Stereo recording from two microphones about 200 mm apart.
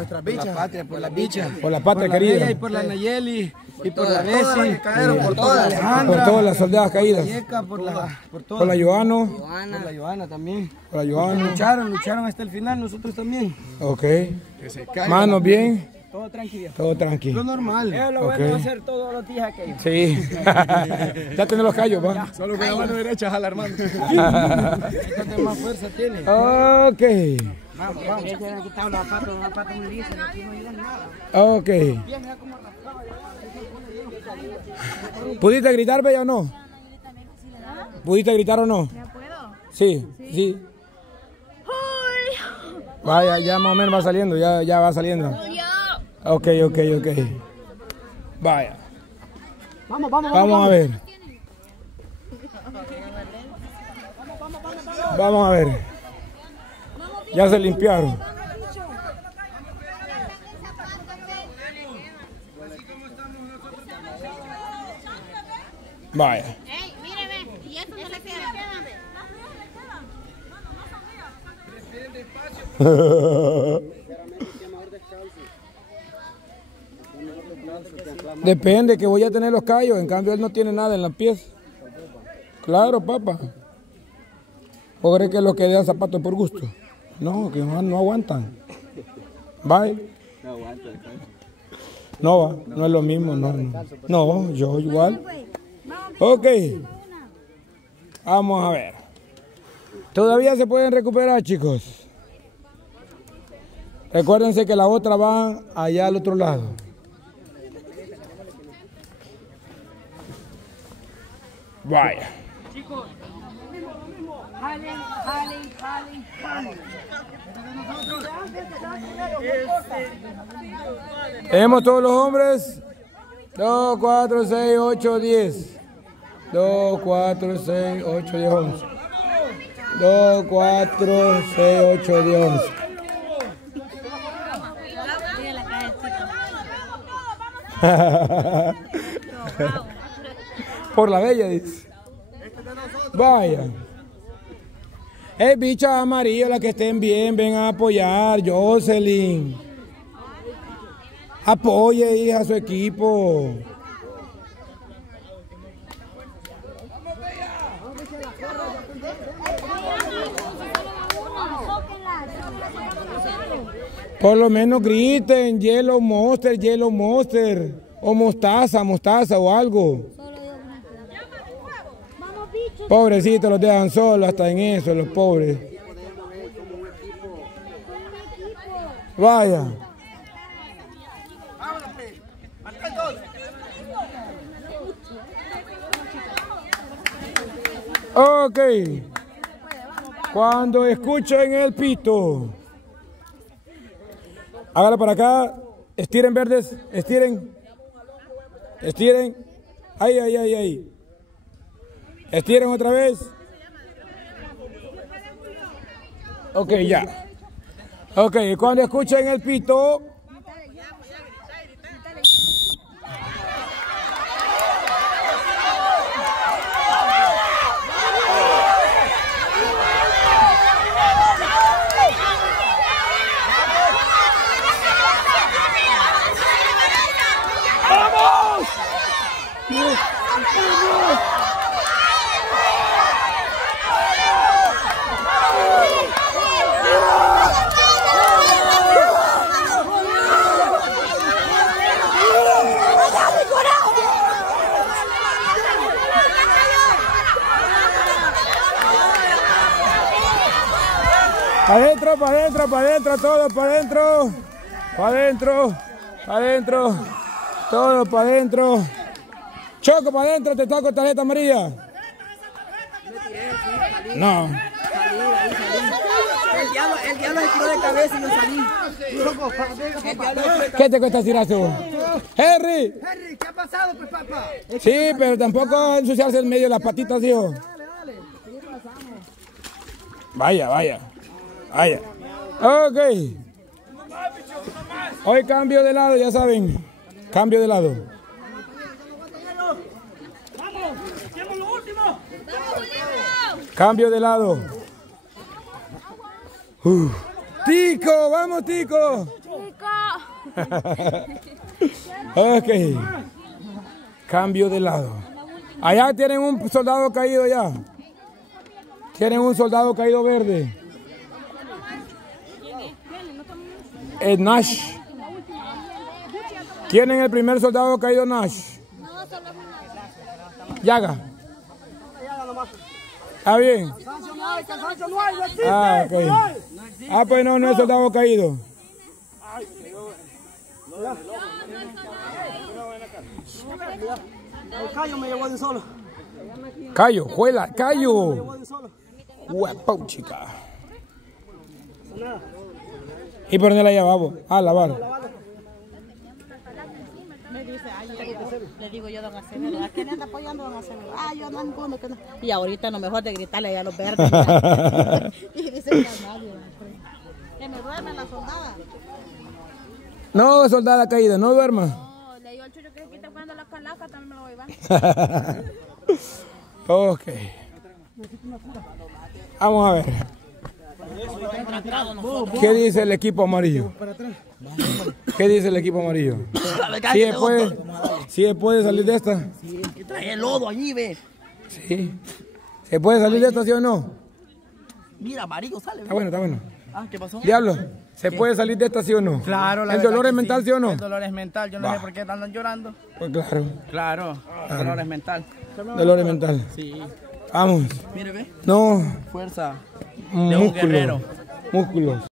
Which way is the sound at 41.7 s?
5° left (ahead or behind).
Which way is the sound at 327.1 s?
35° left (ahead or behind).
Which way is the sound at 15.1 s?
5° right (ahead or behind).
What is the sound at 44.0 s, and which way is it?
Speech, 5° left (ahead or behind).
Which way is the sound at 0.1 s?
60° left (ahead or behind).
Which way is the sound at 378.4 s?
30° left (ahead or behind).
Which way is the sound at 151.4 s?
25° left (ahead or behind).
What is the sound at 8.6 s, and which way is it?
Speech, 15° left (ahead or behind).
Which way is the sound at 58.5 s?
55° right (ahead or behind).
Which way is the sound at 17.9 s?
60° right (ahead or behind).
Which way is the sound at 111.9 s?
45° left (ahead or behind).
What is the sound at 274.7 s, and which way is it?
Speech, 30° left (ahead or behind).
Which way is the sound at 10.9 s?
20° left (ahead or behind).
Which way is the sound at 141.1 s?
5° right (ahead or behind).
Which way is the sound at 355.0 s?
20° left (ahead or behind).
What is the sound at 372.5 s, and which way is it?
Speech, 20° left (ahead or behind).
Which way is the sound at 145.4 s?
25° left (ahead or behind).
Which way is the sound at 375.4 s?
Centre (ahead or behind).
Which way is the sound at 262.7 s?
40° right (ahead or behind).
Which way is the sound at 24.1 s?
5° left (ahead or behind).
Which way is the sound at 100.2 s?
5° left (ahead or behind).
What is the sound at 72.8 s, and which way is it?
A man's voice, 25° left (ahead or behind).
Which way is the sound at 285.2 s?
35° left (ahead or behind).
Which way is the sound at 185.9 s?
45° right (ahead or behind).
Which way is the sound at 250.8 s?
40° right (ahead or behind).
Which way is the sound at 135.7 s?
65° left (ahead or behind).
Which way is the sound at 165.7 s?
40° left (ahead or behind).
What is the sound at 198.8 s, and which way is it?
A man's voice, 20° left (ahead or behind).